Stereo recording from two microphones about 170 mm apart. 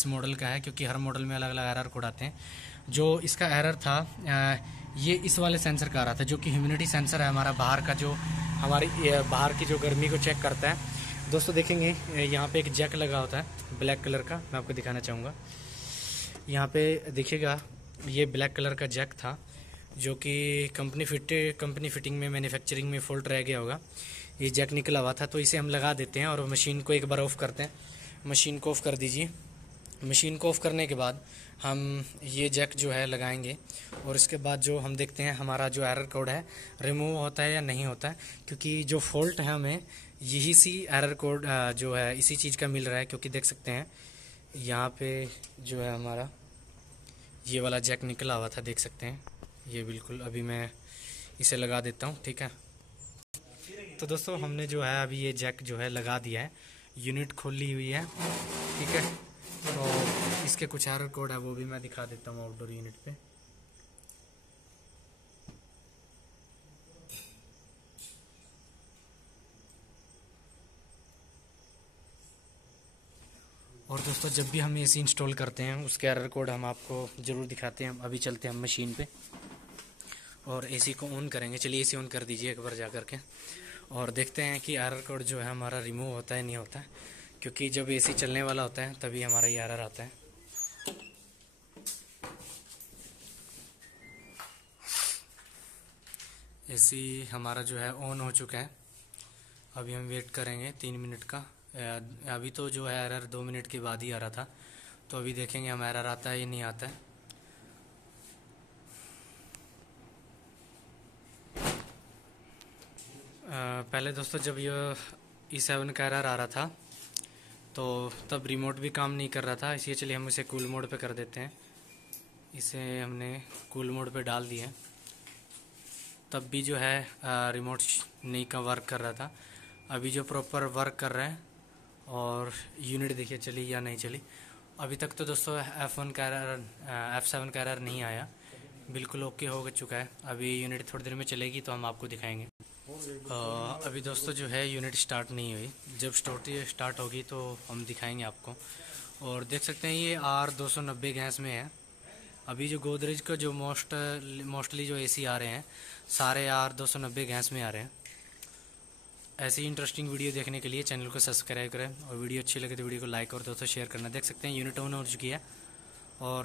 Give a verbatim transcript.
Model का है, क्योंकि हर मॉडल में अलग अलग एरर कोड आते हैं। जो इसका एरर था ये इस वाले सेंसर का आ रहा था, जो कि ह्यूमिडिटी सेंसर है हमारा, बाहर का जो हमारी बाहर की जो गर्मी को चेक करता है। दोस्तों देखेंगे यहाँ पे एक जैक लगा होता है ब्लैक कलर का, मैं आपको दिखाना चाहूँगा। यहाँ पे देखिएगा ये ब्लैक कलर का जैक था, जो कि कंपनी फिट कंपनी फिटिंग में मैन्युफैक्चरिंग में फॉल्ट रह गया होगा, ये जैक निकला हुआ था। तो इसे हम लगा देते हैं और मशीन को एक बार ऑफ़ करते हैं। मशीन को ऑफ़ कर दीजिए। मशीन को ऑफ़ करने के बाद हम ये जैक जो है लगाएंगे और इसके बाद जो हम देखते हैं हमारा जो एरर कोड है रिमूव होता है या नहीं होता है, क्योंकि जो फॉल्ट है हमें यही सी एरर कोड जो है इसी चीज़ का मिल रहा है। क्योंकि देख सकते हैं यहाँ पे जो है हमारा ये वाला जैक निकला हुआ था, देख सकते हैं ये बिल्कुल। अभी मैं इसे लगा देता हूँ, ठीक है। तो दोस्तों हमने जो है अभी ये जैक जो है लगा दिया है, यूनिट खोली हुई है, ठीक है। तो इसके कुछ एरर कोड है वो भी मैं दिखा देता हूँ आउटडोर यूनिट पे। और दोस्तों जब भी हम एसी इंस्टॉल करते हैं उसके एरर कोड हम आपको ज़रूर दिखाते हैं। अभी चलते हैं हम मशीन पे और एसी को ऑन करेंगे। चलिए एसी ऑन कर दीजिए एक बार जा कर के और देखते हैं कि एरर कोड जो है हमारा रिमूव होता है नहीं होता है, क्योंकि जब एसी चलने वाला होता है तभी हमारा ये एरर आता है। एसी हमारा जो है ऑन हो चुका है। अभी हम वेट करेंगे तीन मिनट का। अभी तो जो है एरर दो मिनट के बाद ही आ रहा था, तो अभी देखेंगे हम एरर आता है या नहीं आता है। पहले दोस्तों जब ये ई सेवन का एरर आ रहा था तो तब रिमोट भी काम नहीं कर रहा था, इसलिए चलिए हम इसे कूल मोड पे कर देते हैं। इसे हमने कूल मोड पे डाल दिया, तब भी जो है रिमोट नहीं का वर्क कर रहा था। अभी जो प्रॉपर वर्क कर रहा है और यूनिट देखिए चली या नहीं चली। अभी तक तो दोस्तों एफ वन का एरर एफ सेवन का एरर नहीं आया, बिल्कुल ओके हो चुका है। अभी यूनिट थोड़ी देर में चलेगी तो हम आपको दिखाएंगे। आ, अभी दोस्तों जो है यूनिट स्टार्ट नहीं हुई, जब स्टार्ट होगी तो हम दिखाएंगे आपको। और देख सकते हैं ये आर दो सौ नब्बे गैस में है। अभी जो गोदरेज का जो मोस्ट मोस्टली जो एसी आ रहे हैं सारे आर दो सौ नब्बे गैस में आ रहे हैं। ऐसी इंटरेस्टिंग वीडियो देखने के लिए चैनल को सब्सक्राइब करें और वीडियो अच्छी लगे तो वीडियो को लाइक और दोस्तों शेयर करना। देख सकते हैं यूनिट ऑन हो चुकी है और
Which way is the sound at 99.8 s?
10° left (ahead or behind).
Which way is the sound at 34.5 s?
15° left (ahead or behind).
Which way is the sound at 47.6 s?
Centre (ahead or behind).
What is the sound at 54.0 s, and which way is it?
A man's voice, 5° right (ahead or behind).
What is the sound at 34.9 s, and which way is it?
Speech, 5° right (ahead or behind).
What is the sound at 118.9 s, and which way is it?
A man's voice, centre (ahead or behind).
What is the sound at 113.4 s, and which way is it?
A man's voice, 5° right (ahead or behind).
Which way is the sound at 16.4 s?
15° right (ahead or behind).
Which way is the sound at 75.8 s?
10° right (ahead or behind).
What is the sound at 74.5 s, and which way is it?
Speech, 15° left (ahead or behind).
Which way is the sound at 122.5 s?
5° left (ahead or behind).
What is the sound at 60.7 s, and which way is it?
Speech, 25° left (ahead or behind).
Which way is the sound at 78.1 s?
25° right (ahead or behind).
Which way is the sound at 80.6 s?
10° right (ahead or behind).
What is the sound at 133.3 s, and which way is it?
Speech, 25° left (ahead or behind).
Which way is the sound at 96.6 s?
5° left (ahead or behind).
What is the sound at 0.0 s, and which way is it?
Speech, 5° right (ahead or behind).